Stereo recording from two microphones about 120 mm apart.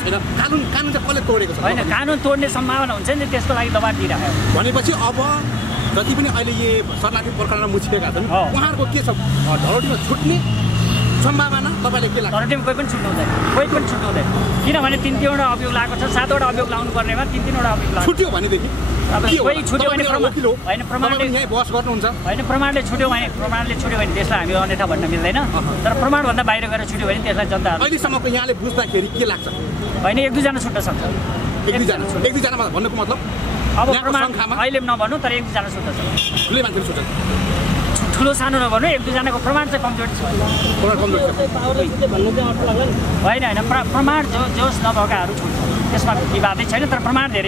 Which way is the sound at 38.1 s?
5° left (ahead or behind).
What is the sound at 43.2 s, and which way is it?
Speech, centre (ahead or behind).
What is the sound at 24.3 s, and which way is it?
Speech, centre (ahead or behind).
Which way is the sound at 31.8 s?
45° right (ahead or behind).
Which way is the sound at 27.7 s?
45° right (ahead or behind).